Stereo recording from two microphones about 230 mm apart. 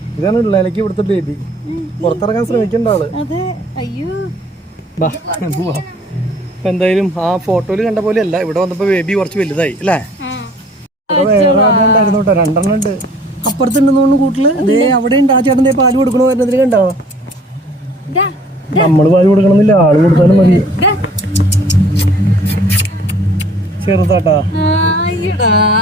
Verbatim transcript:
ഇതാണ് ഉള്ളിലേക്ക് ഇവിടുത്തെ ബേബി. പുറത്തിറങ്ങാൻ ശ്രമിക്കേണ്ട ആള്. എന്തായാലും ആ ഫോട്ടോയില് കണ്ട പോലെ അല്ല, ഇവിടെ വന്നപ്പോ ബേബി കുറച്ച് വലുതായി അല്ലേ? ഇവിടെ വേറെ ഉണ്ടായിരുന്നു കേട്ടോ, രണ്ടെണ്ണം ഉണ്ട്. അപ്പുറത്തുണ്ടെന്ന് കൂട്ടില് അതേ അവിടെ ഉണ്ട്. ആ ചേട്ടൻ്റെ പാല് കൊടുക്കണോ വരുന്നതിന് കണ്ടോ? നമ്മള് പാല് കൊടുക്കണമെന്നില്ല, ആള് കൊടുത്താലും മതി. ചെറുതാട്ടാ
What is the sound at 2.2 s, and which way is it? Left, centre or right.
Speech, centre.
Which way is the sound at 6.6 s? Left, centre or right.
Centre.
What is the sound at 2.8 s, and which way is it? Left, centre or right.
Speech, left.